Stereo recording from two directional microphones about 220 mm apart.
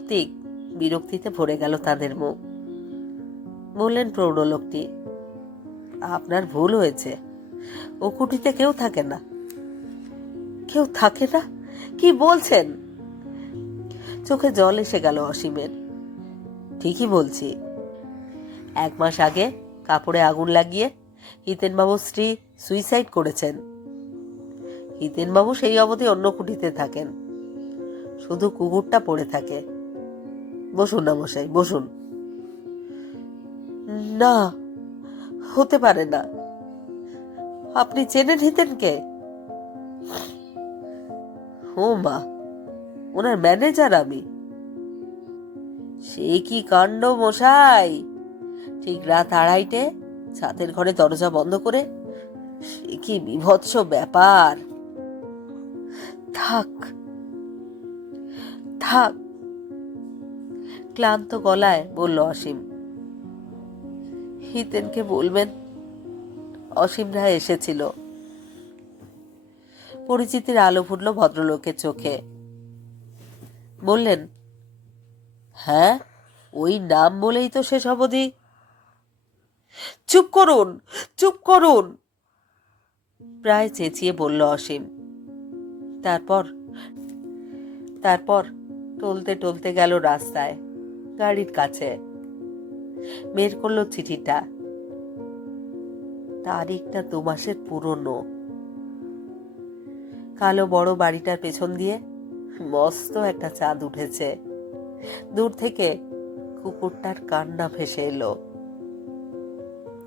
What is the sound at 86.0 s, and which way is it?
Speech, centre (ahead or behind).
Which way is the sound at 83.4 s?
Centre (ahead or behind).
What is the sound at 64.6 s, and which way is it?
Speech, 10° left (ahead or behind).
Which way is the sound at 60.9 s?
10° left (ahead or behind).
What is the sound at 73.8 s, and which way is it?
Speech, 15° left (ahead or behind).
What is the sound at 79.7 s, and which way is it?
A woman's voice, centre (ahead or behind).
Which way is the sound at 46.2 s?
10° left (ahead or behind).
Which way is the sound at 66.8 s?
10° left (ahead or behind).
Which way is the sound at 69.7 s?
10° left (ahead or behind).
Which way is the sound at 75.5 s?
15° left (ahead or behind).